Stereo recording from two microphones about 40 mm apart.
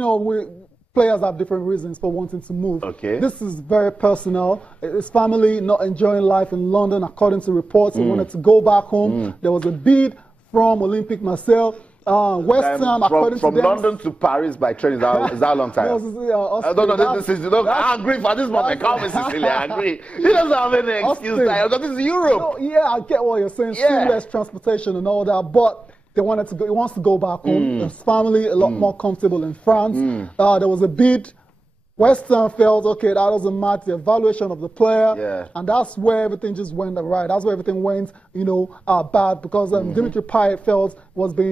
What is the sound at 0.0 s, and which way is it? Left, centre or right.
Speech, left.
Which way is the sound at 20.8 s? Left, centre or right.
Left.